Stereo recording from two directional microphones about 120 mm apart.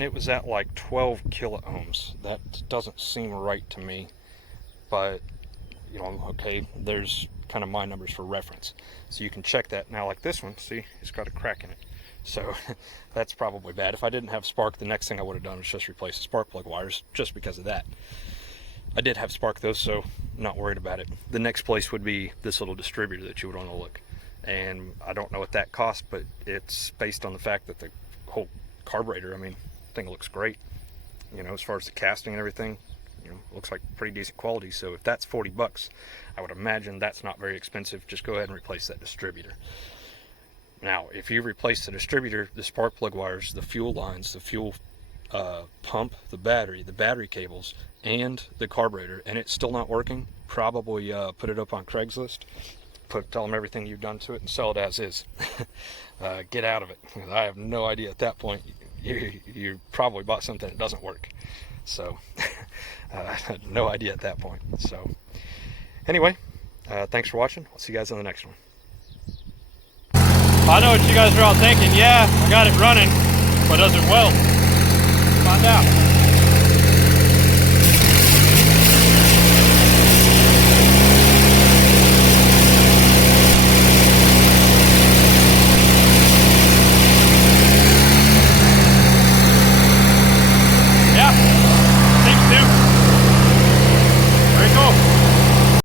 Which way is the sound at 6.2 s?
45° right (ahead or behind).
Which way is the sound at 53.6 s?
50° right (ahead or behind).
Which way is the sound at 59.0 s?
25° right (ahead or behind).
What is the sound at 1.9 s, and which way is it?
Speech, 55° right (ahead or behind).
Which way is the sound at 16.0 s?
50° right (ahead or behind).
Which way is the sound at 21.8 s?
10° right (ahead or behind).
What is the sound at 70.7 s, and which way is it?
Speech, centre (ahead or behind).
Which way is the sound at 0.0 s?
25° right (ahead or behind).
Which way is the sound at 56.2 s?
25° right (ahead or behind).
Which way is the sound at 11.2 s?
Centre (ahead or behind).